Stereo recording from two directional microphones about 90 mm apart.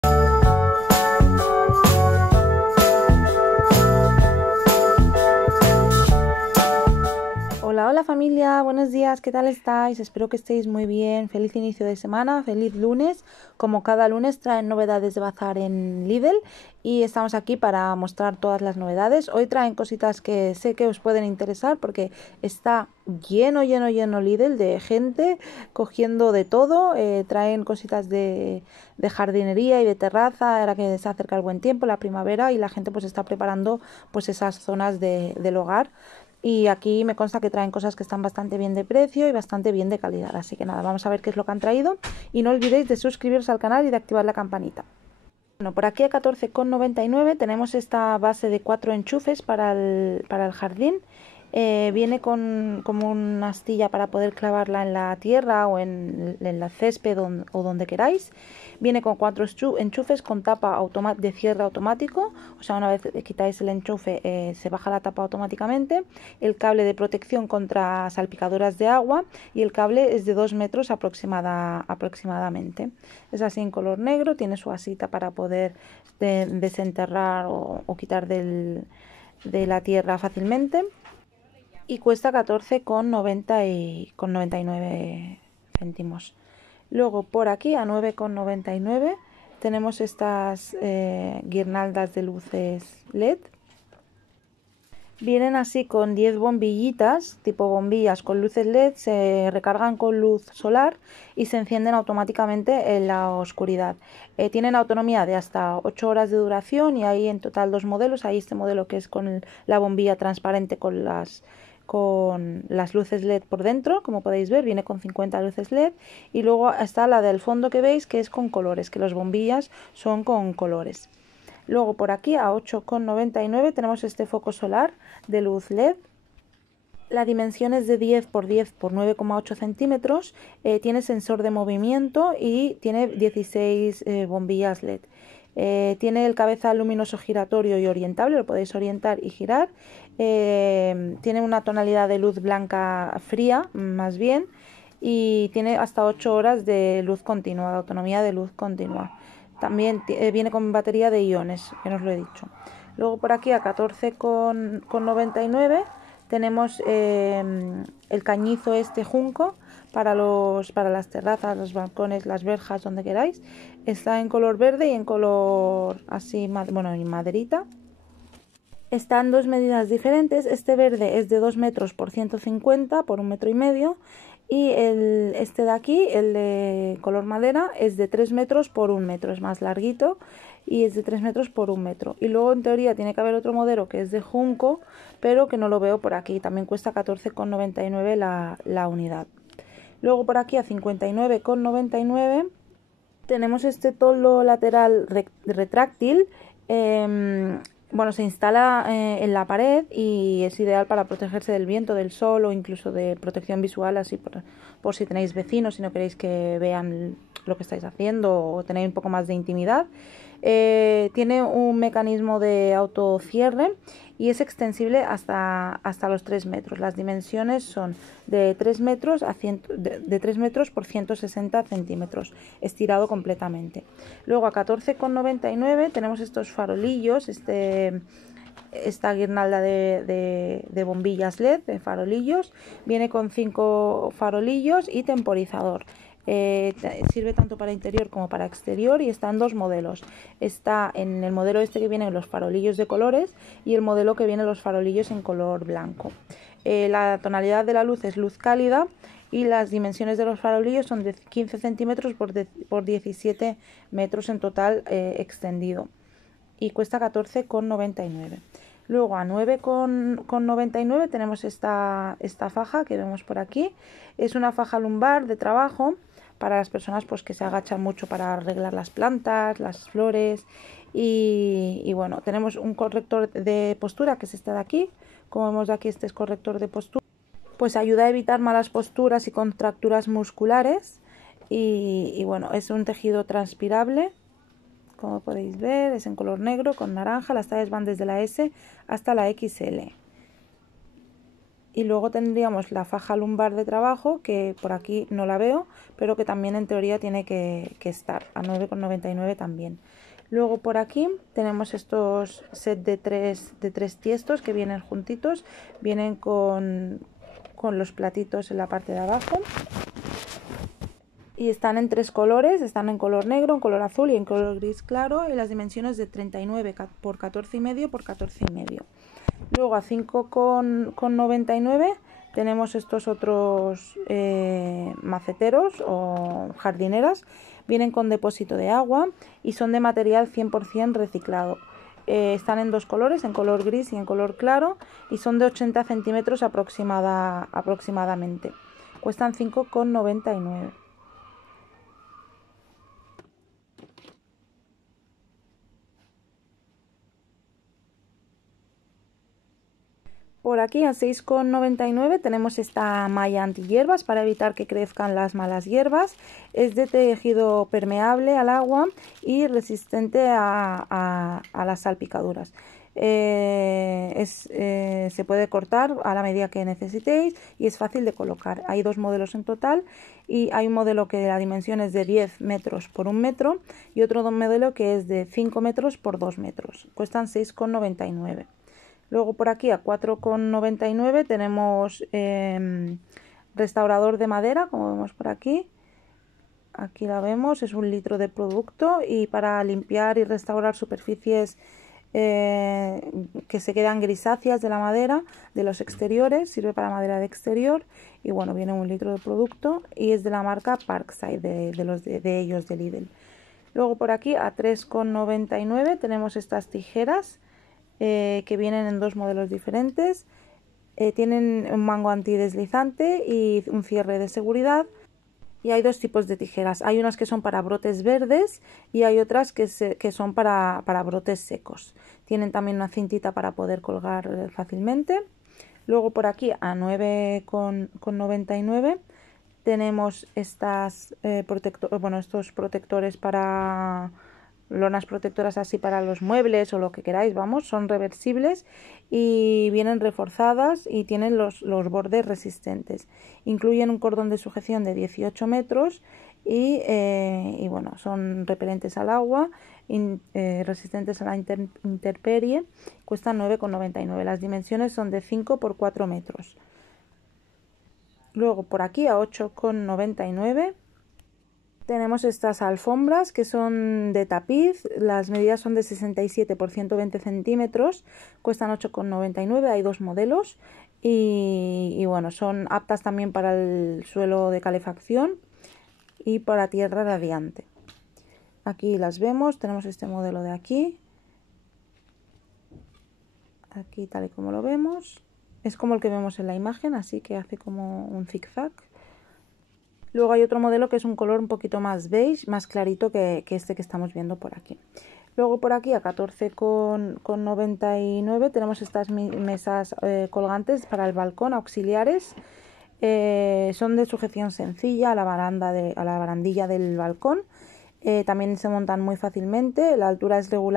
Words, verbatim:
Hola, hola familia, buenos días, ¿qué tal estáis? Espero que estéis muy bien, feliz inicio de semana, feliz lunes. Como cada lunes traen novedades de bazar en Lidl y estamos aquí para mostrar todas las novedades. Hoy traen cositas que sé que os pueden interesar porque está lleno, lleno, lleno Lidl de gente cogiendo de todo. Eh, traen cositas de, de jardinería y de terraza, ahora que se acerca el buen tiempo, la primavera, y la gente pues está preparando pues esas zonas de, del hogar. Y aquí me consta que traen cosas que están bastante bien de precio y bastante bien de calidad. Así que nada, vamos a ver qué es lo que han traído. Y no olvidéis de suscribiros al canal y de activar la campanita. Bueno, por aquí a catorce con noventa y nueve tenemos esta base de cuatro enchufes para el, para el jardín. Eh, viene con como una astilla para poder clavarla en la tierra o en, en la césped o, o donde queráis. Viene con cuatro enchufes con tapa de cierre automático, o sea, una vez quitáis el enchufe eh, se baja la tapa automáticamente. El cable de protección contra salpicaduras de agua y el cable es de dos metros aproximada, aproximadamente. Es así en color negro, tiene su asita para poder de, desenterrar o, o quitar del, de la tierra fácilmente. Y cuesta catorce con noventa y nueve céntimos. Luego por aquí a nueve con noventa y nueve tenemos estas eh, guirnaldas de luces L E D. Vienen así con diez bombillitas, tipo bombillas con luces L E D, se recargan con luz solar y se encienden automáticamente en la oscuridad. Eh, tienen autonomía de hasta ocho horas de duración y hay en total dos modelos. Hay este modelo que es con el, la bombilla transparente con las... con las luces L E D por dentro, como podéis ver, viene con cincuenta luces L E D, y luego está la del fondo que veis, que es con colores, que las bombillas son con colores. Luego por aquí a ocho con noventa y nueve tenemos este foco solar de luz L E D. La dimensión es de diez por diez por nueve coma ocho centímetros, eh, tiene sensor de movimiento y tiene dieciséis eh, bombillas L E D. Eh, tiene el cabezal luminoso giratorio y orientable, lo podéis orientar y girar. Eh, tiene una tonalidad de luz blanca fría, más bien, y tiene hasta ocho horas de luz continua, de autonomía de luz continua. También eh, viene con batería de iones, que no os lo he dicho. Luego por aquí a catorce con noventa y nueve tenemos eh, el cañizo este junco para, los, para las terrazas, los balcones, las verjas, donde queráis. Está en color verde y en color así, bueno, en maderita. Está en dos medidas diferentes. Este verde es de dos metros por ciento cincuenta por un metro y medio. Y el, este de aquí, el de color madera, es de tres metros por un metro. Es más larguito y es de tres metros por un metro. Y luego en teoría tiene que haber otro modelo que es de junco, pero que no lo veo por aquí. También cuesta catorce con noventa y nueve la, la unidad. Luego por aquí a cincuenta y nueve con noventa y nueve tenemos este toldo lateral retráctil. Eh, bueno, se instala eh, en la pared y es ideal para protegerse del viento, del sol o incluso de protección visual, así por, por si tenéis vecinos y no queréis que vean lo que estáis haciendo o tenéis un poco más de intimidad. Eh, tiene un mecanismo de autocierre y es extensible hasta, hasta los tres metros. Las dimensiones son de tres metros, a cien, de, de tres metros por ciento sesenta centímetros, estirado completamente. Luego a catorce con noventa y nueve tenemos estos farolillos, este, esta guirnalda de, de, de bombillas L E D, de farolillos. Viene con cinco farolillos y temporizador. Eh, sirve tanto para interior como para exterior y está en dos modelos. Está en el modelo este que vienen los farolillos de colores y el modelo que vienen los farolillos en color blanco. Eh, la tonalidad de la luz es luz cálida y las dimensiones de los farolillos son de quince centímetros por diecisiete metros en total eh, extendido. y cuesta catorce con noventa y nueve. Luego a nueve con noventa y nueve tenemos esta, esta faja que vemos por aquí. Es una faja lumbar de trabajo para las personas pues que se agachan mucho para arreglar las plantas, las flores. Y, y bueno, tenemos un corrector de postura que es este de aquí. Como vemos de aquí, este es corrector de postura. Pues ayuda a evitar malas posturas y contracturas musculares. Y, y bueno, es un tejido transpirable. Como podéis ver, es en color negro con naranja. Las tallas van desde la S hasta la equis ele. Y luego tendríamos la faja lumbar de trabajo, que por aquí no la veo, pero que también en teoría tiene que, que estar a nueve con noventa y nueve también. Luego por aquí tenemos estos set de tres, de tres tiestos que vienen juntitos. Vienen con, con los platitos en la parte de abajo. Y están en tres colores, están en color negro, en color azul y en color gris claro. Y las dimensiones de treinta y nueve por catorce y medio por catorce y medio. Luego a cinco con noventa y nueve tenemos estos otros eh, maceteros o jardineras. Vienen con depósito de agua y son de material cien por cien reciclado. Eh, están en dos colores, en color gris y en color claro. Y son de ochenta centímetros aproximada, aproximadamente. Cuestan cinco con noventa y nueve. Por aquí a seis con noventa y nueve tenemos esta malla antihierbas para evitar que crezcan las malas hierbas. Es de tejido permeable al agua y resistente a, a, a las salpicaduras. Eh, es, eh, se puede cortar a la medida que necesitéis y es fácil de colocar. Hay dos modelos en total y hay un modelo que la dimensión es de diez metros por un metro y otro modelo que es de cinco metros por dos metros. Cuestan seis con noventa y nueve. Luego por aquí a cuatro con noventa y nueve tenemos eh, restaurador de madera, como vemos por aquí. Aquí la vemos, es un litro de producto y para limpiar y restaurar superficies eh, que se quedan grisáceas de la madera, de los exteriores, sirve para madera de exterior. Y bueno, viene un litro de producto y es de la marca Parkside, de, de, los de, de ellos, de Lidl. Luego por aquí a tres con noventa y nueve tenemos estas tijeras. Eh, que vienen en dos modelos diferentes, eh, tienen un mango antideslizante y un cierre de seguridad y hay dos tipos de tijeras, hay unas que son para brotes verdes y hay otras que, se, que son para, para brotes secos. Tienen también una cintita para poder colgar fácilmente. Luego por aquí a nueve con noventa y nueve tenemos estas, eh, protector, bueno, estos protectores para... lonas protectoras así para los muebles o lo que queráis, vamos, son reversibles y vienen reforzadas y tienen los, los bordes resistentes. Incluyen un cordón de sujeción de dieciocho metros y, eh, y bueno, son repelentes al agua, in, eh, resistentes a la inter, intemperie. Cuestan nueve con noventa y nueve. Las dimensiones son de cinco por cuatro metros. Luego por aquí a ocho con noventa y nueve tenemos estas alfombras que son de tapiz, las medidas son de sesenta y siete por ciento veinte centímetros, cuestan ocho con noventa y nueve, hay dos modelos y, y bueno, son aptas también para el suelo de calefacción y para tierra radiante. Aquí las vemos, tenemos este modelo de aquí, aquí tal y como lo vemos, es como el que vemos en la imagen, así que hace como un zigzag. Luego hay otro modelo que es un color un poquito más beige, más clarito que, que este que estamos viendo por aquí. Luego por aquí a catorce con noventa y nueve tenemos estas mesas eh, colgantes para el balcón, auxiliares. Eh, son de sujeción sencilla a la, baranda de, a la barandilla del balcón. Eh, también se montan muy fácilmente, la altura es regular.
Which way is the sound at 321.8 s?
20° left (ahead or behind).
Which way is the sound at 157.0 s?
35° right (ahead or behind).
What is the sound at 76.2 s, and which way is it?
Speech, 15° left (ahead or behind).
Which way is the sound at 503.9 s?
25° left (ahead or behind).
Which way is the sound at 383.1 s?
20° left (ahead or behind).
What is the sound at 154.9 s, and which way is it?
Speech, 10° right (ahead or behind).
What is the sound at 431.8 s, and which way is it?
Speech, centre (ahead or behind).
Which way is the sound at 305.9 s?
25° right (ahead or behind).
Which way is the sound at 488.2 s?
20° left (ahead or behind).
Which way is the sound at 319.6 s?
25° left (ahead or behind).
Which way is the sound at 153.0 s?
10° right (ahead or behind).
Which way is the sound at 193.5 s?
35° left (ahead or behind).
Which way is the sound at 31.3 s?
20° right (ahead or behind).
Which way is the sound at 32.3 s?
35° right (ahead or behind).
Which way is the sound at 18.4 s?
30° right (ahead or behind).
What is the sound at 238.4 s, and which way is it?
Speech, 15° left (ahead or behind).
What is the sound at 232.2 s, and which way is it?
Speech, 10° right (ahead or behind).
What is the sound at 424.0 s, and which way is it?
Speech, 25° left (ahead or behind).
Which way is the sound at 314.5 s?
30° right (ahead or behind).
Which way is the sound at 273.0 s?
Centre (ahead or behind).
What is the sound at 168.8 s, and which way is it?
A woman's voice, 25° left (ahead or behind).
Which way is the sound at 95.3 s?
15° left (ahead or behind).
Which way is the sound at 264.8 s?
15° right (ahead or behind).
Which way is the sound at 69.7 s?
15° left (ahead or behind).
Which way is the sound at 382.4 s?
5° left (ahead or behind).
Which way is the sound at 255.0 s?
20° right (ahead or behind).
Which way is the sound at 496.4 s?
15° left (ahead or behind).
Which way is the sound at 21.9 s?
35° right (ahead or behind).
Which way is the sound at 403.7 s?
5° left (ahead or behind).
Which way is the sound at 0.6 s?
Centre (ahead or behind).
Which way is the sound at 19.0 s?
35° right (ahead or behind).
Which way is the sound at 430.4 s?
20° left (ahead or behind).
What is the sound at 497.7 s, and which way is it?
Speech, 25° left (ahead or behind).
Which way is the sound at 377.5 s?
20° left (ahead or behind).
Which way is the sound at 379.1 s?
25° left (ahead or behind).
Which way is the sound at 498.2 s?
10° left (ahead or behind).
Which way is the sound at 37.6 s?
10° left (ahead or behind).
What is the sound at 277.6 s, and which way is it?
A woman's voice, 20° left (ahead or behind).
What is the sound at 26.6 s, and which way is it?
Speech, 5° left (ahead or behind).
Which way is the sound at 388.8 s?
20° left (ahead or behind).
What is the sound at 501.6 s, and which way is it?
Speech, 15° left (ahead or behind).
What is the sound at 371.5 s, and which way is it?
Speech, 25° left (ahead or behind).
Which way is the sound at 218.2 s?
15° left (ahead or behind).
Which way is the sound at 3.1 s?
20° left (ahead or behind).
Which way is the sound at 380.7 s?
5° left (ahead or behind).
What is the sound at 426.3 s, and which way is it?
Speech, 15° left (ahead or behind).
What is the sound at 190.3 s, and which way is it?
Speech, 25° left (ahead or behind).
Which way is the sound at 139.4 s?
10° left (ahead or behind).